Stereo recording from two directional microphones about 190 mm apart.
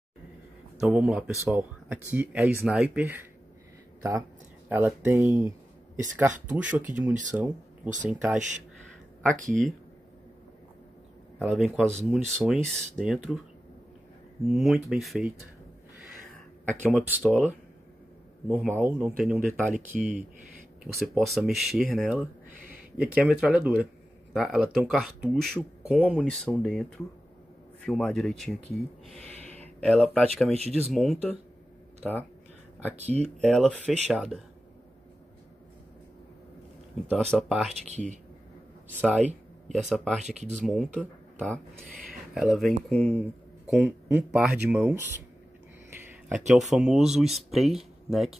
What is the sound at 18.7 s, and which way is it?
Speech, 10° right (ahead or behind).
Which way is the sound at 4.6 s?
10° right (ahead or behind).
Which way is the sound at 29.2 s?
5° left (ahead or behind).